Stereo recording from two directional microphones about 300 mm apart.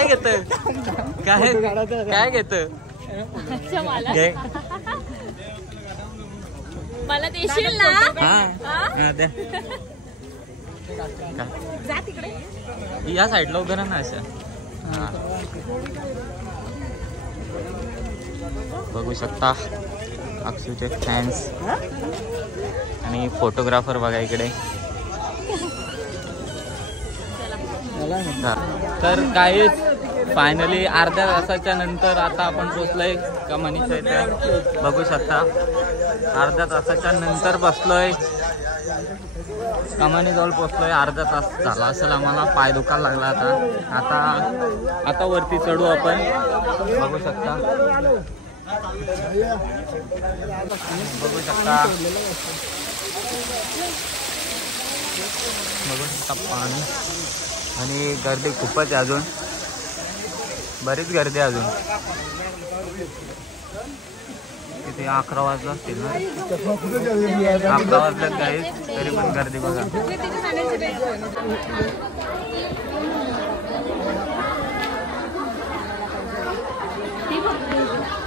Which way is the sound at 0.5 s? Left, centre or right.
Right.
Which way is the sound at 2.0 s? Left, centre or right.
Centre.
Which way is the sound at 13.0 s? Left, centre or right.
Centre.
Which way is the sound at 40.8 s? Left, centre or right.
Centre.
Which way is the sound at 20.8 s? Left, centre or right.
Centre.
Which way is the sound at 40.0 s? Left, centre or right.
Centre.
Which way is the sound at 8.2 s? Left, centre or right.
Right.